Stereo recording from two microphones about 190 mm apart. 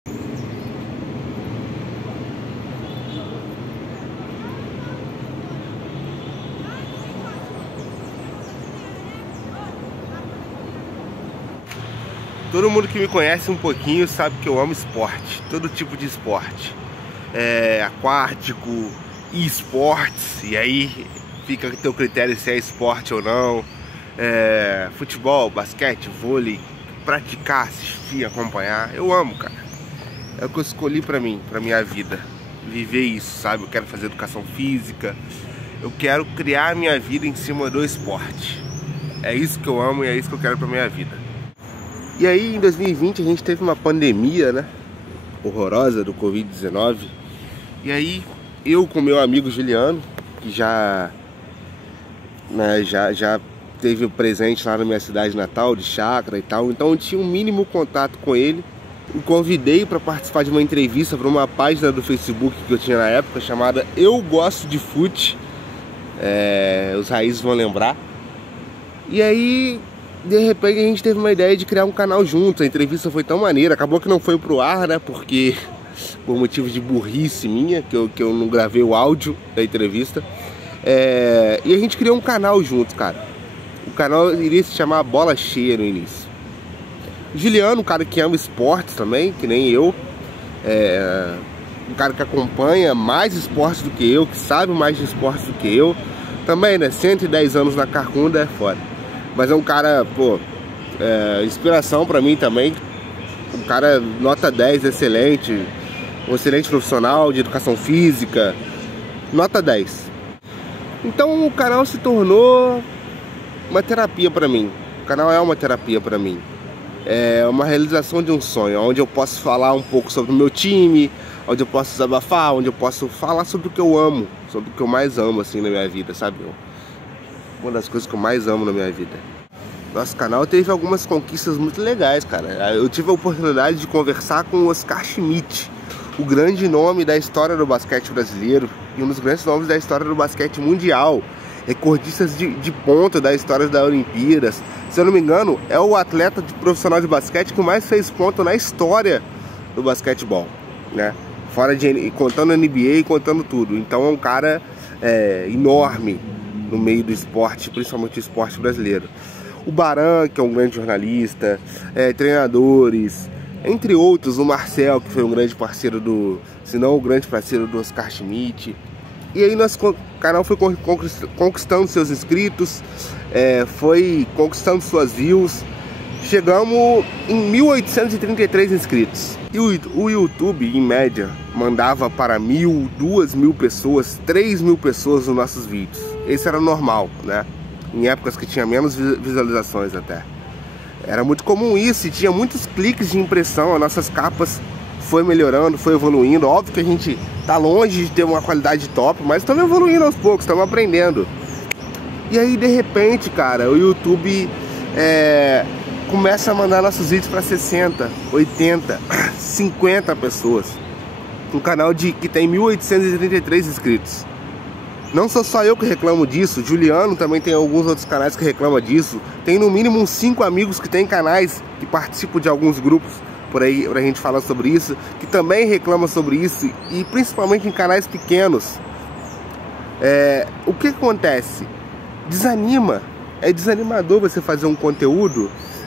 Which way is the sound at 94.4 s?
5° right (ahead or behind).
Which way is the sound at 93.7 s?
5° right (ahead or behind).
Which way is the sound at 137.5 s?
20° left (ahead or behind).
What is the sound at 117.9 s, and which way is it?
Speech, 5° right (ahead or behind).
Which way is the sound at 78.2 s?
Centre (ahead or behind).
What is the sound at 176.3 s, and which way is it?
Speech, 5° right (ahead or behind).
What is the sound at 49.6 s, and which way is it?
Speech, 20° left (ahead or behind).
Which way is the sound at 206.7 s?
Centre (ahead or behind).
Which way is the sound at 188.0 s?
5° right (ahead or behind).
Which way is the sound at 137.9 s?
5° right (ahead or behind).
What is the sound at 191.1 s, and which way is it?
Speech, 5° right (ahead or behind).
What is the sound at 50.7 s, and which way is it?
Speech, 10° right (ahead or behind).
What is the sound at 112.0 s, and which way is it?
Speech, 15° left (ahead or behind).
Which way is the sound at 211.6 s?
5° right (ahead or behind).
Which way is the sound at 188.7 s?
5° right (ahead or behind).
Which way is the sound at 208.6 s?
5° right (ahead or behind).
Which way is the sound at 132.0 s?
25° left (ahead or behind).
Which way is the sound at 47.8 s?
5° right (ahead or behind).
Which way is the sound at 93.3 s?
20° left (ahead or behind).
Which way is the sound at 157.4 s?
5° right (ahead or behind).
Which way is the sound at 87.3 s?
Centre (ahead or behind).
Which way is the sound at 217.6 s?
25° left (ahead or behind).